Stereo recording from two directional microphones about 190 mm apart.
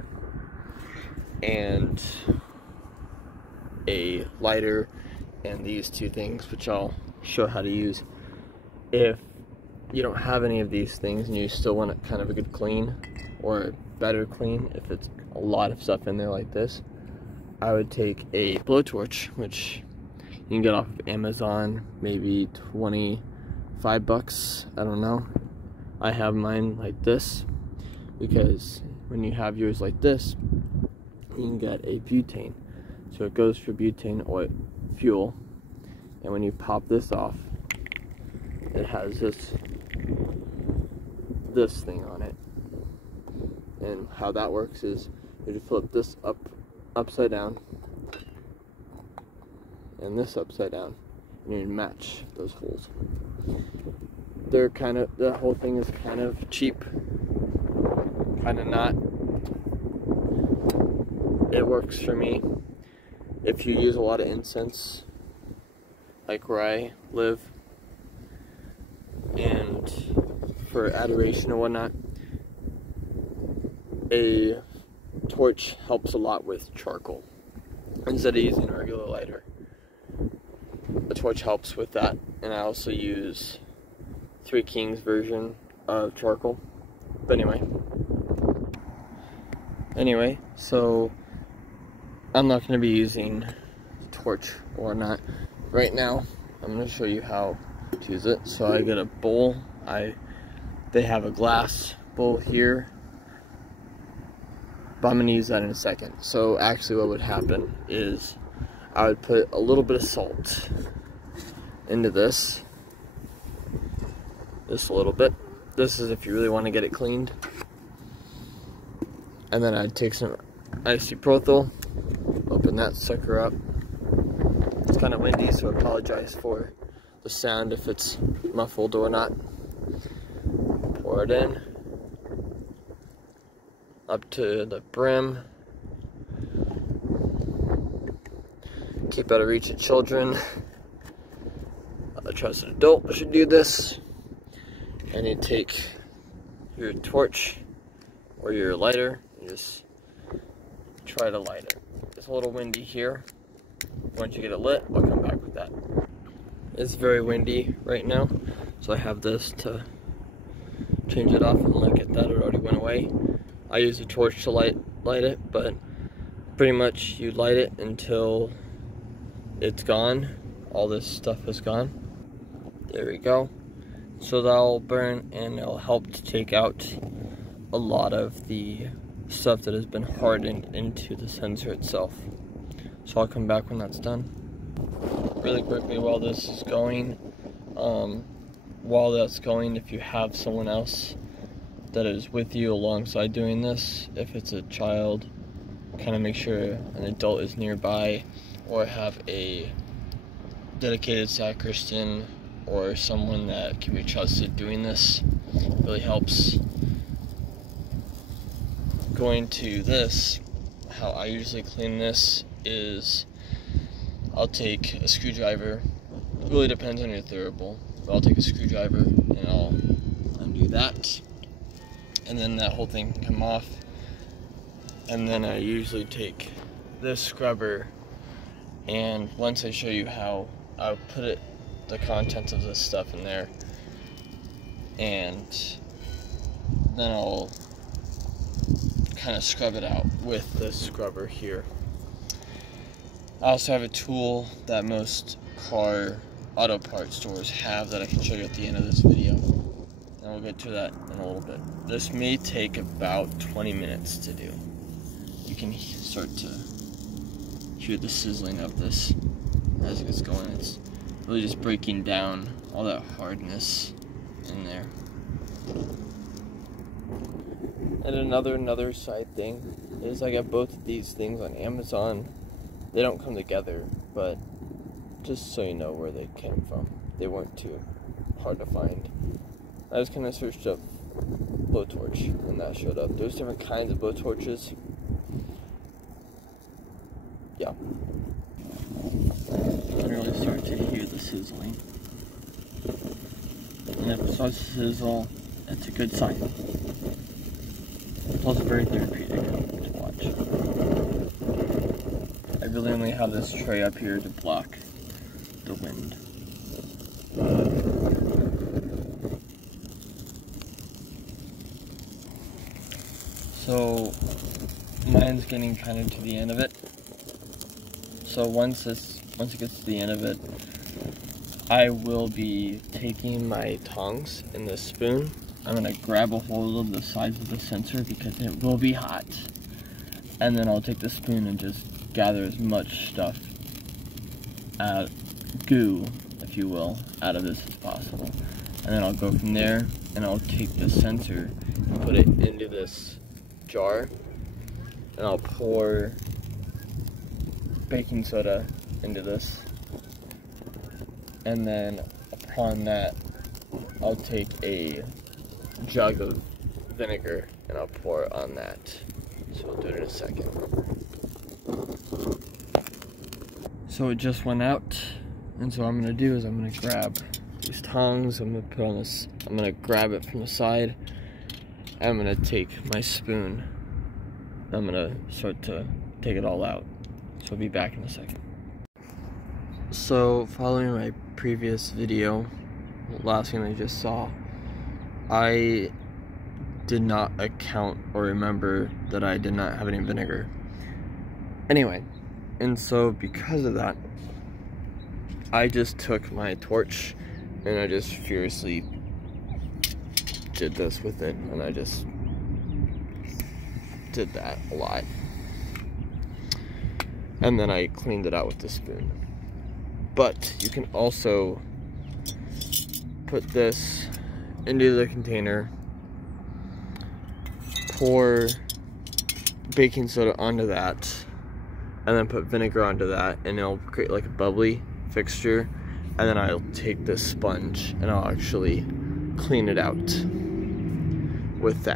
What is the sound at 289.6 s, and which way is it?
Vehicle, 5° right (ahead or behind).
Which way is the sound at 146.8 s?
10° right (ahead or behind).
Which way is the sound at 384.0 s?
20° right (ahead or behind).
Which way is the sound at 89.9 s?
10° right (ahead or behind).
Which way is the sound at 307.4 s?
15° right (ahead or behind).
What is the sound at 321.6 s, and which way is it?
Speech, 10° right (ahead or behind).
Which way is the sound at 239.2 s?
5° left (ahead or behind).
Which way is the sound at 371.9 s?
20° right (ahead or behind).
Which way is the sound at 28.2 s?
25° right (ahead or behind).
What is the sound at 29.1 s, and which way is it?
Speech, 5° right (ahead or behind).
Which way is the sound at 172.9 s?
5° right (ahead or behind).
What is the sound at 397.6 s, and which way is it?
Speech, 5° right (ahead or behind).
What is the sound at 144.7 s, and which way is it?
Speech, 35° right (ahead or behind).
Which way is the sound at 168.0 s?
10° right (ahead or behind).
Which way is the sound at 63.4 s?
15° left (ahead or behind).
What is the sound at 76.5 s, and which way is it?
Speech, 5° left (ahead or behind).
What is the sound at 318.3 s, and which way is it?
Speech, 10° right (ahead or behind).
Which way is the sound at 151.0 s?
10° right (ahead or behind).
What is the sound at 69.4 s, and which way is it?
Vehicle, centre (ahead or behind).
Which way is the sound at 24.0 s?
20° right (ahead or behind).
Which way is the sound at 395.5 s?
10° left (ahead or behind).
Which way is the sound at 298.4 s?
10° right (ahead or behind).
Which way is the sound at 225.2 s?
5° right (ahead or behind).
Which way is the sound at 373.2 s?
15° right (ahead or behind).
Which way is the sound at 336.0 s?
10° right (ahead or behind).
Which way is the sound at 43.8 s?
15° right (ahead or behind).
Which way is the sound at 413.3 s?
10° right (ahead or behind).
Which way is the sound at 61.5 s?
10° left (ahead or behind).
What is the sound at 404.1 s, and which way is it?
Speech, 5° left (ahead or behind).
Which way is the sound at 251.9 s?
5° right (ahead or behind).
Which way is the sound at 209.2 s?
Centre (ahead or behind).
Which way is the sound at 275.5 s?
35° left (ahead or behind).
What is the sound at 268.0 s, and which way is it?
Speech, 30° left (ahead or behind).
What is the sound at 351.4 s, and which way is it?
Speech, 15° right (ahead or behind).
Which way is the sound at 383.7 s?
15° right (ahead or behind).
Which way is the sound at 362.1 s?
15° right (ahead or behind).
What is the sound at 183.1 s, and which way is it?
Speech, 10° right (ahead or behind).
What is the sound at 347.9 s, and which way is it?
Speech, 15° right (ahead or behind).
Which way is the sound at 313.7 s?
10° right (ahead or behind).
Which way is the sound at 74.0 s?
15° left (ahead or behind).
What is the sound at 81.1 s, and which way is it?
Speech, centre (ahead or behind).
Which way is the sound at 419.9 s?
Centre (ahead or behind).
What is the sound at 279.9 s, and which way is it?
Speech, 30° left (ahead or behind).